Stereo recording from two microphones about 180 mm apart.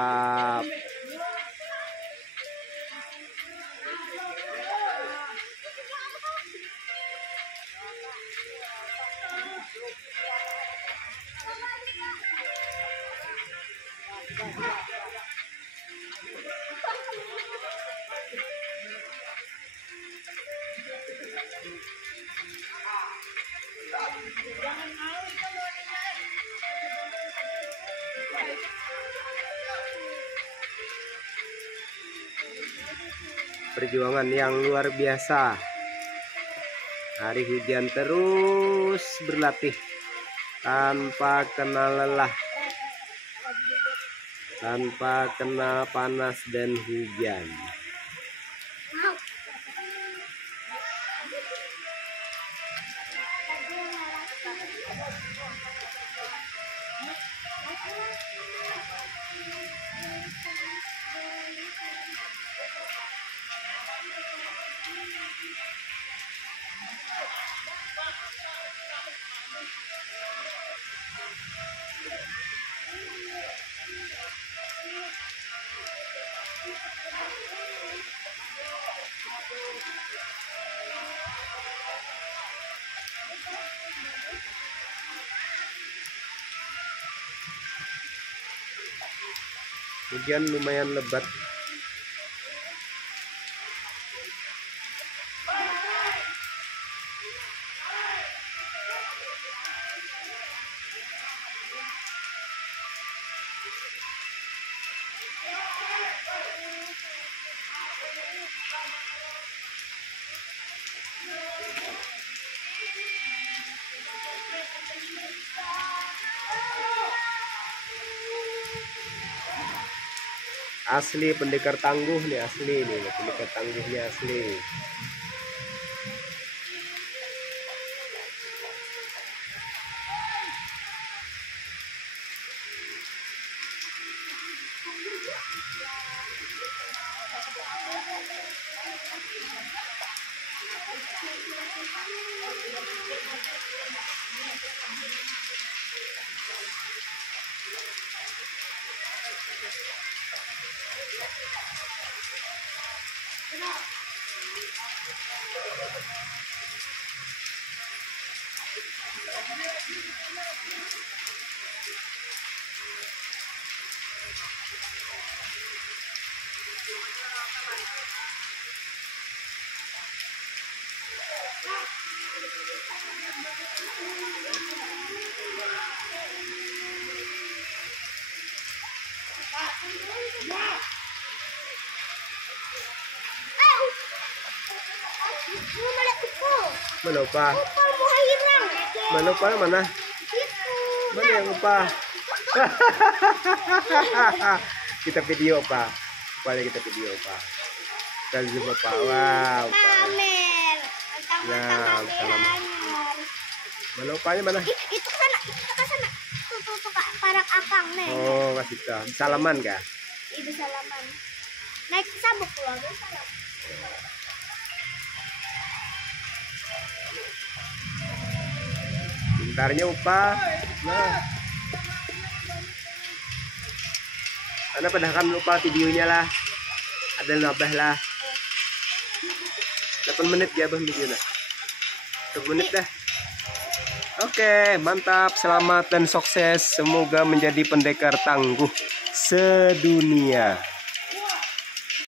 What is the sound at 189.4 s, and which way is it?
Speech, 5° left (ahead or behind).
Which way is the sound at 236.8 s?
5° right (ahead or behind).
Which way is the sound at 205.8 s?
30° left (ahead or behind).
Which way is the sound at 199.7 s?
40° left (ahead or behind).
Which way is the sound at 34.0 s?
Centre (ahead or behind).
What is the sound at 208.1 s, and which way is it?
Speech, centre (ahead or behind).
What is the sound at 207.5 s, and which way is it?
Speech, 15° left (ahead or behind).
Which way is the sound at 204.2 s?
Centre (ahead or behind).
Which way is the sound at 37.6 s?
Centre (ahead or behind).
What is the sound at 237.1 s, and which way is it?
Speech, 5° left (ahead or behind).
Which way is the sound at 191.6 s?
5° left (ahead or behind).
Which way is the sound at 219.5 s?
Centre (ahead or behind).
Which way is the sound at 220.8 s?
10° left (ahead or behind).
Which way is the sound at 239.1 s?
25° left (ahead or behind).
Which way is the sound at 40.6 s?
5° right (ahead or behind).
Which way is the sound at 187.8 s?
40° left (ahead or behind).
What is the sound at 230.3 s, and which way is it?
Speech, 5° left (ahead or behind).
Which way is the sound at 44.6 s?
5° right (ahead or behind).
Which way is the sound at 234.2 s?
Centre (ahead or behind).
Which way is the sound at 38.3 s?
10° right (ahead or behind).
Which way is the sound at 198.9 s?
10° left (ahead or behind).